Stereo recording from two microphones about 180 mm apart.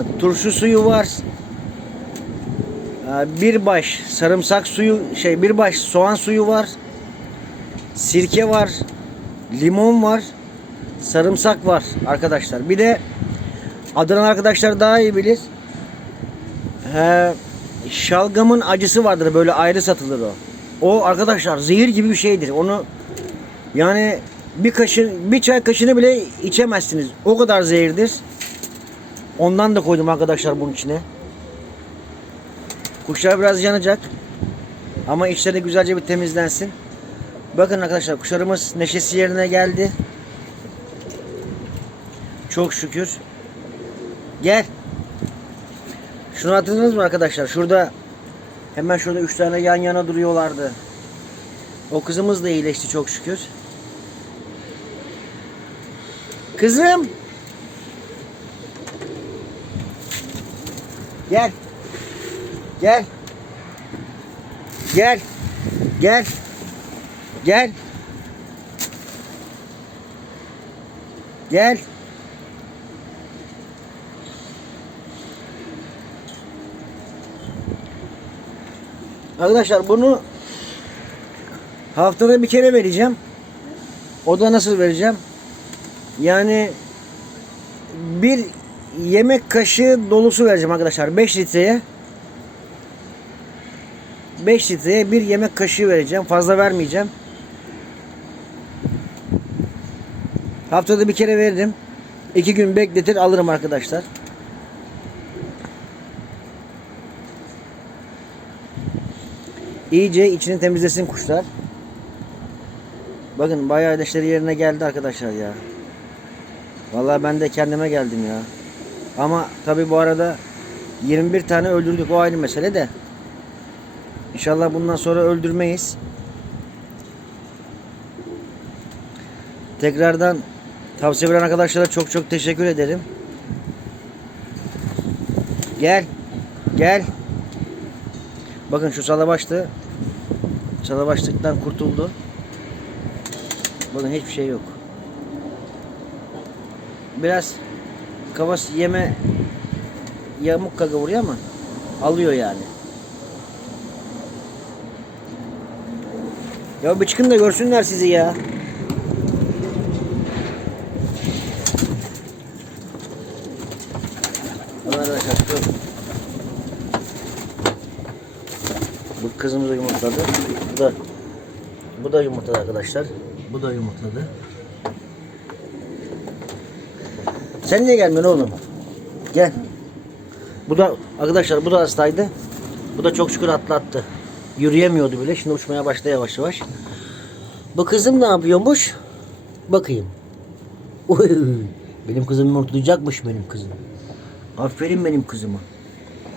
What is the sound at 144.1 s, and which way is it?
Speech, centre (ahead or behind).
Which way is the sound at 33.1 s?
5° right (ahead or behind).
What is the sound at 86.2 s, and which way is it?
Speech, 10° right (ahead or behind).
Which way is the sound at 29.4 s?
5° right (ahead or behind).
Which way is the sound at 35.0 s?
5° right (ahead or behind).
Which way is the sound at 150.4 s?
Centre (ahead or behind).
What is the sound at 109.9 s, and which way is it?
Speech, 10° right (ahead or behind).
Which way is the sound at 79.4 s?
5° right (ahead or behind).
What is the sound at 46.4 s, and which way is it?
Speech, 5° right (ahead or behind).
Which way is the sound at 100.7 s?
5° right (ahead or behind).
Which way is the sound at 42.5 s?
5° right (ahead or behind).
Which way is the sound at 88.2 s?
15° right (ahead or behind).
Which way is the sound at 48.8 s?
10° left (ahead or behind).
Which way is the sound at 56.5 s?
5° right (ahead or behind).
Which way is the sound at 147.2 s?
5° right (ahead or behind).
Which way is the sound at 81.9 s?
10° right (ahead or behind).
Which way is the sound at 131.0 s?
5° right (ahead or behind).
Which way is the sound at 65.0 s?
15° right (ahead or behind).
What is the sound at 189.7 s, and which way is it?
Speech, centre (ahead or behind).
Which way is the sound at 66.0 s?
15° right (ahead or behind).